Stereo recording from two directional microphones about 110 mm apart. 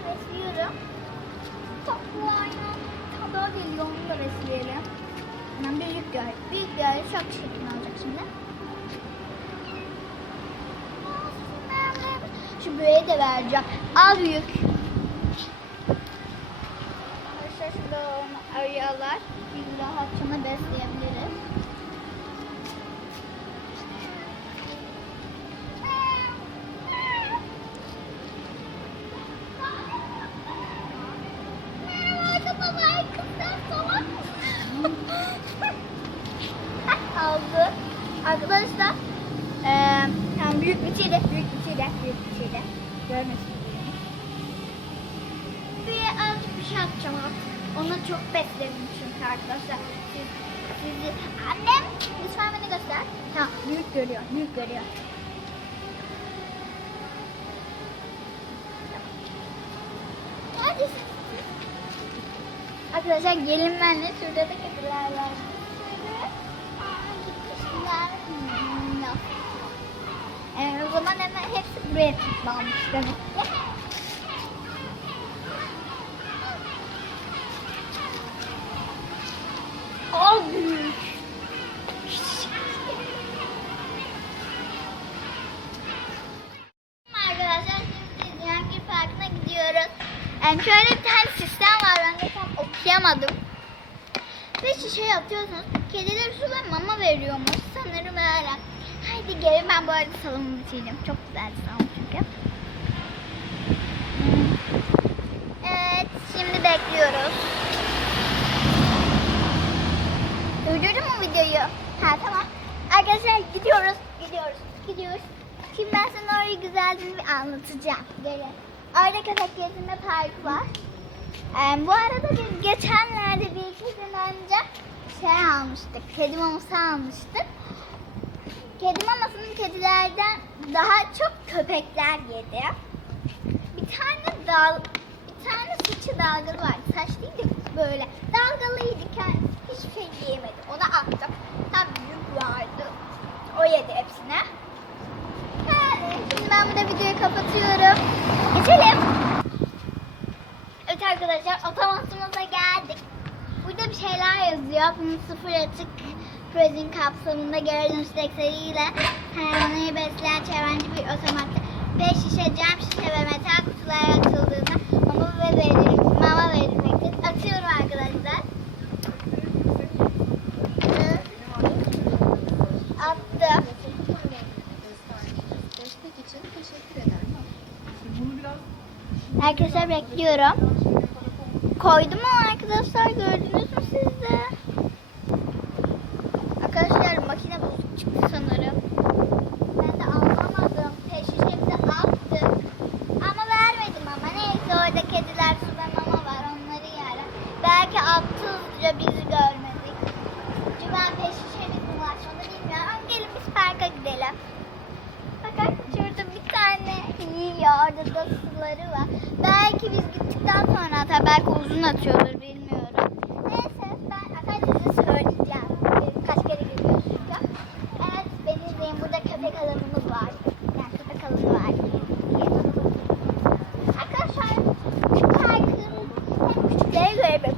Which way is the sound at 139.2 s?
25° right (ahead or behind).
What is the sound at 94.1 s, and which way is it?
A child's voice, 35° right (ahead or behind).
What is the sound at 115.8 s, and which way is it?
A child's voice, 20° right (ahead or behind).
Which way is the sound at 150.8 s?
5° right (ahead or behind).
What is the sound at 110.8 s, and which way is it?
A child's voice, 25° right (ahead or behind).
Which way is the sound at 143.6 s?
40° right (ahead or behind).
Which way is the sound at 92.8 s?
35° right (ahead or behind).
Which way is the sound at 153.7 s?
10° right (ahead or behind).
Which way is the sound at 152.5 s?
5° right (ahead or behind).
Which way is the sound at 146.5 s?
30° right (ahead or behind).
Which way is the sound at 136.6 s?
30° right (ahead or behind).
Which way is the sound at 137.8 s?
35° right (ahead or behind).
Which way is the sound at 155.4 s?
5° right (ahead or behind).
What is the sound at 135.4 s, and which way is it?
Children playing, 30° right (ahead or behind).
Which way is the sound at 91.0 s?
25° right (ahead or behind).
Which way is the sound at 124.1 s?
30° right (ahead or behind).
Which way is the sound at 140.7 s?
30° right (ahead or behind).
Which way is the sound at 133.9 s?
20° right (ahead or behind).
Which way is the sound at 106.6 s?
20° right (ahead or behind).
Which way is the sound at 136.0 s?
20° right (ahead or behind).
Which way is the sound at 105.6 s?
30° right (ahead or behind).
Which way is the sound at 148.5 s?
15° right (ahead or behind).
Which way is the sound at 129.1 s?
25° right (ahead or behind).